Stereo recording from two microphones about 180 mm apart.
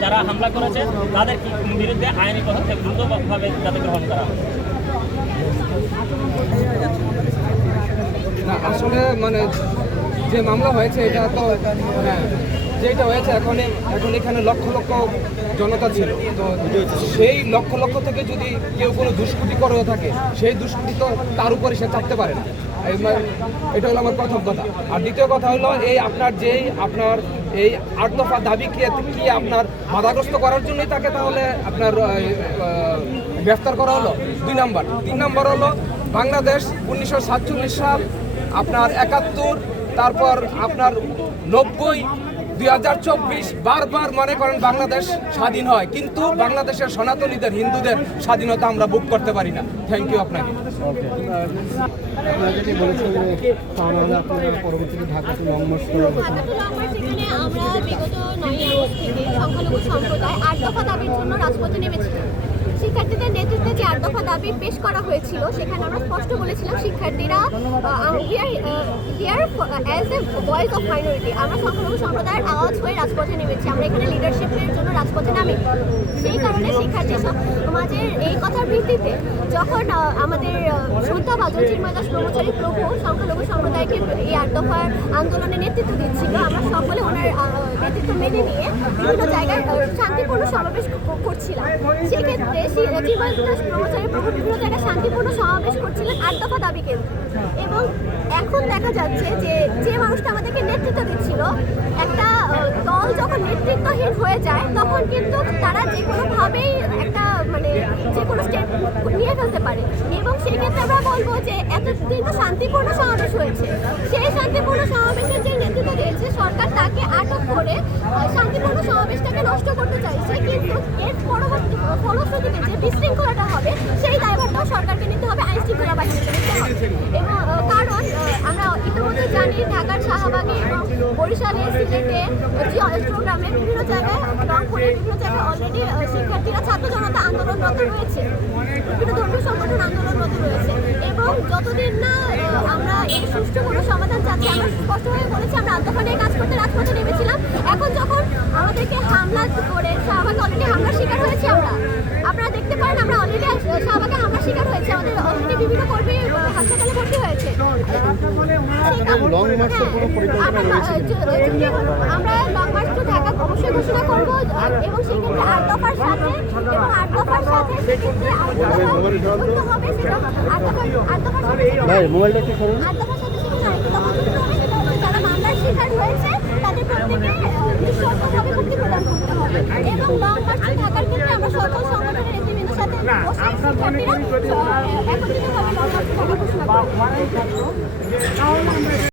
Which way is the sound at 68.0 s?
5° right (ahead or behind).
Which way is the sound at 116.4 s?
20° right (ahead or behind).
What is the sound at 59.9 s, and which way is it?
A man's voice, centre (ahead or behind).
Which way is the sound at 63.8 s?
5° right (ahead or behind).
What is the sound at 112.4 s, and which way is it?
Speech, 10° right (ahead or behind).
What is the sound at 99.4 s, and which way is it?
Speech, 10° right (ahead or behind).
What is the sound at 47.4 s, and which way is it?
A man's voice, centre (ahead or behind).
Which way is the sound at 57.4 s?
15° right (ahead or behind).